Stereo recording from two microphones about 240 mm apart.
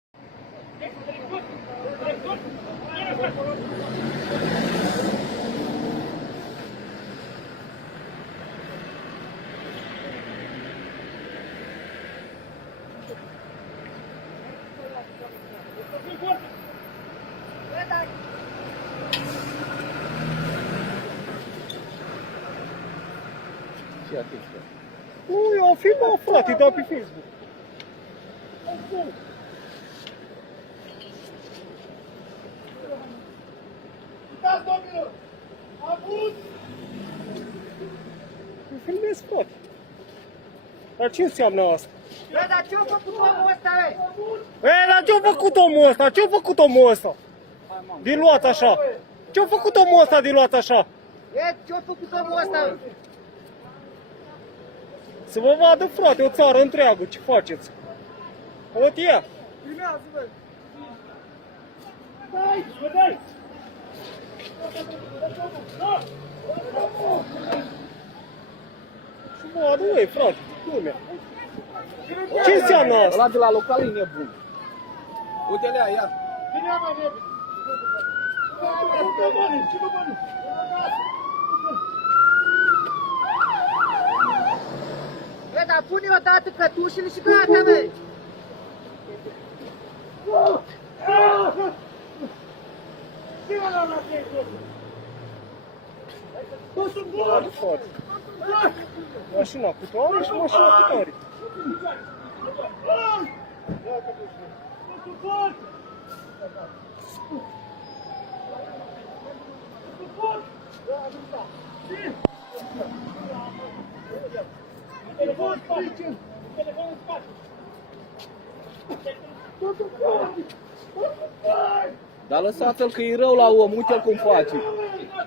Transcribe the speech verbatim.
Ui, eu filmă, frate, dau pe Facebook. Uitați, domnilor! Abuz! Eu filmez, frate. Dar ce înseamnă asta? Bă, dar ce-a făcut omul ăsta, băi? Băi, dar ce-a făcut omul ăsta? Ce-a făcut omul ăsta? Din luat așa. Ce-a făcut omul ăsta din luat așa? E, ce-a făcut omul ăsta, băi? Să vă vadă, frate, o țară întreagă, ce faceți? Uite ea! Filmează-vă! Dai! Bă, dai! Și mă adă, uei, frate, lumea! Ce înseamnă asta? Ăla de la local e nebun. Uite-le aia, ia! Vine ea mai nebun! Ce-mă bani? Ce-mă bani? Bă, dar pune odată cătușile și gata, băi! Mașina cu tare și mașina cu tare. Telefon în spate! Telefon în spate! Dar lăsați-l că e rău la om, uite-l cum face!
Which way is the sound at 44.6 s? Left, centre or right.
Left.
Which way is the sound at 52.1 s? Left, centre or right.
Left.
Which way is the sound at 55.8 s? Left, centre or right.
Left.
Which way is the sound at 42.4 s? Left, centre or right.
Left.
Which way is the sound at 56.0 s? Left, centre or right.
Left.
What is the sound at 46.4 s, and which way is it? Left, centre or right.
Speech, left.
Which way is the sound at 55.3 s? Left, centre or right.
Left.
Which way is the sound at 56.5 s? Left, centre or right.
Left.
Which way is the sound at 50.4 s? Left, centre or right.
Left.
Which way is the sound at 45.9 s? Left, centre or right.
Left.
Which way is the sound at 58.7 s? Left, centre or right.
Left.